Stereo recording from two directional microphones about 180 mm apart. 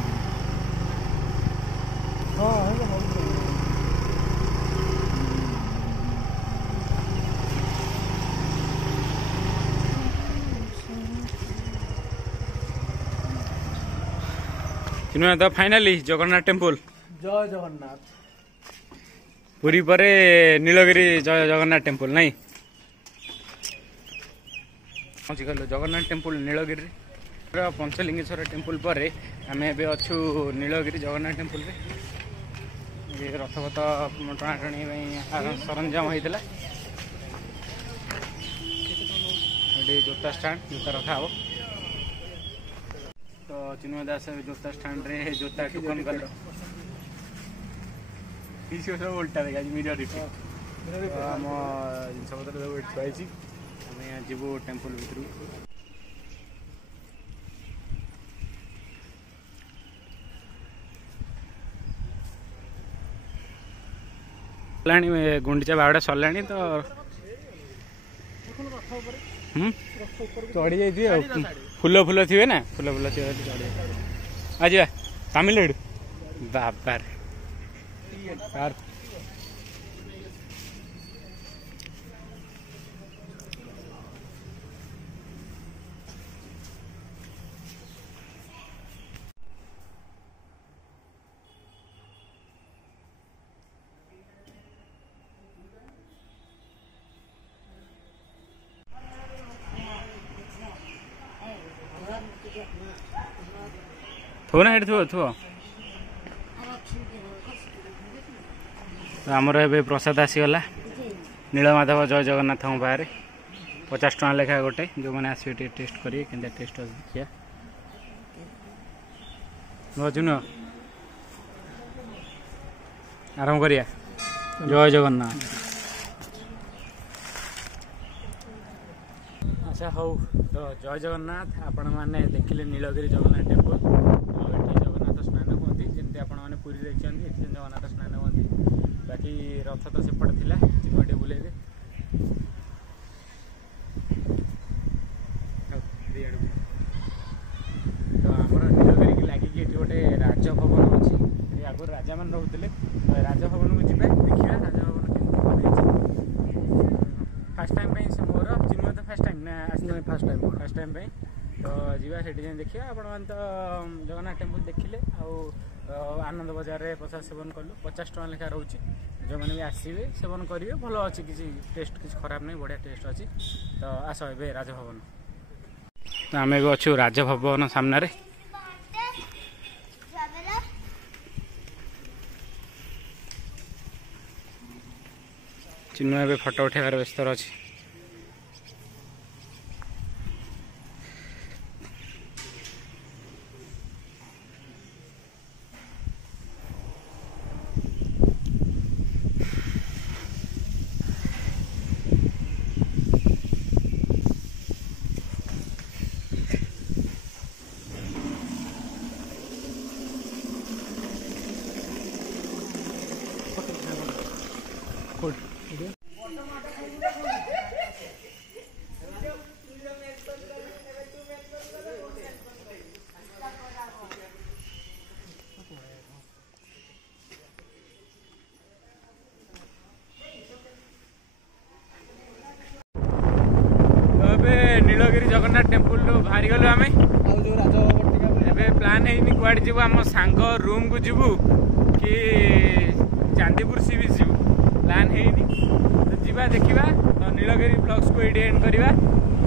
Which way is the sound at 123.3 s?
Centre (ahead or behind).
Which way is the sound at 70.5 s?
50° left (ahead or behind).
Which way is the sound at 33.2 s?
10° left (ahead or behind).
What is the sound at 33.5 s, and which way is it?
Speech, centre (ahead or behind).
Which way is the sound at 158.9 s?
10° left (ahead or behind).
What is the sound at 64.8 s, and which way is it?
Speech, centre (ahead or behind).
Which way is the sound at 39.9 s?
5° left (ahead or behind).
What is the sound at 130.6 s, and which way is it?
A man's voice, 5° left (ahead or behind).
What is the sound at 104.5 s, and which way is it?
A man's voice, 10° right (ahead or behind).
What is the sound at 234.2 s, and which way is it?
Speech, centre (ahead or behind).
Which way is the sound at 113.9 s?
Centre (ahead or behind).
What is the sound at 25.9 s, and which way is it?
Speech, centre (ahead or behind).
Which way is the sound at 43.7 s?
Centre (ahead or behind).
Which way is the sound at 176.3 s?
10° left (ahead or behind).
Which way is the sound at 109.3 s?
Centre (ahead or behind).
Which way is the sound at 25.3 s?
15° left (ahead or behind).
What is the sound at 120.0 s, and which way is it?
A man's voice, centre (ahead or behind).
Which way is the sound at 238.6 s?
Centre (ahead or behind).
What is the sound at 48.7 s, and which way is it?
Speech, centre (ahead or behind).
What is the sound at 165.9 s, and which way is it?
A man's voice, 5° left (ahead or behind).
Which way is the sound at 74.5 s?
Centre (ahead or behind).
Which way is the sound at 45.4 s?
5° right (ahead or behind).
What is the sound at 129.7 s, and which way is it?
Speech, 15° right (ahead or behind).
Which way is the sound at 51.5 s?
Centre (ahead or behind).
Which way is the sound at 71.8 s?
30° left (ahead or behind).